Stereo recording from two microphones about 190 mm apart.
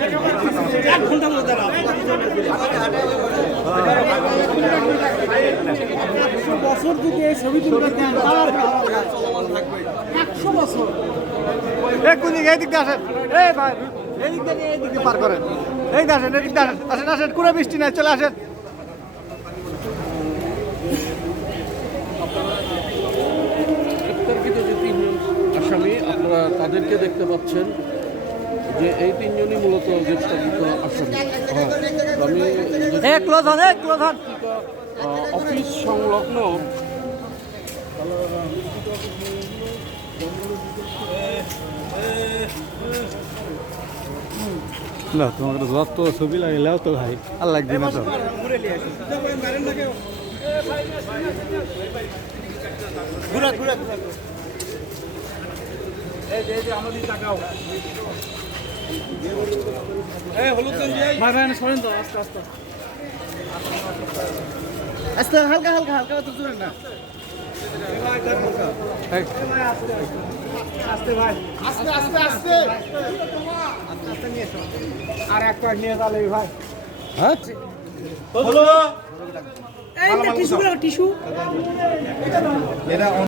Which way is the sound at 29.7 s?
55° right (ahead or behind).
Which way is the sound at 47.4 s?
20° right (ahead or behind).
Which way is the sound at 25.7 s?
65° right (ahead or behind).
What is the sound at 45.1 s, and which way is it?
Speech, 15° right (ahead or behind).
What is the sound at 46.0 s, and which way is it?
Speech, 30° right (ahead or behind).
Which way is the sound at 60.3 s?
55° right (ahead or behind).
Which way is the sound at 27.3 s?
50° right (ahead or behind).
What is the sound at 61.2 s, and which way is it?
Speech, 50° left (ahead or behind).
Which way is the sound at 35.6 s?
35° right (ahead or behind).